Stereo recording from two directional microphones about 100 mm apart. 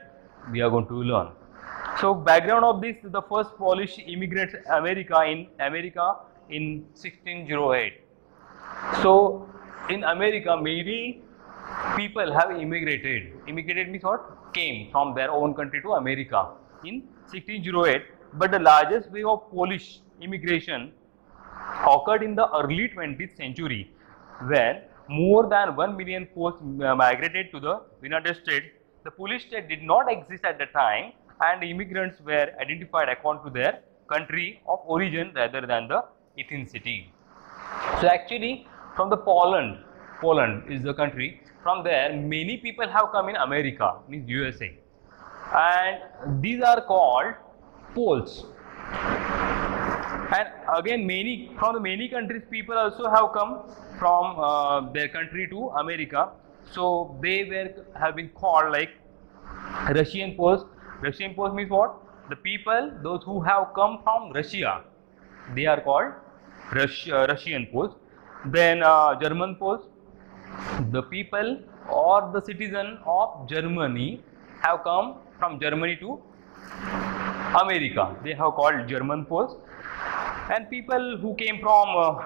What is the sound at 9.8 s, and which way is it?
Speech, 20° right (ahead or behind).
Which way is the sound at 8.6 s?
20° right (ahead or behind).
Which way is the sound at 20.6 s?
20° right (ahead or behind).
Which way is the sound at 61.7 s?
20° right (ahead or behind).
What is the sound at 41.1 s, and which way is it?
Speech, 20° right (ahead or behind).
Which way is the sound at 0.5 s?
20° right (ahead or behind).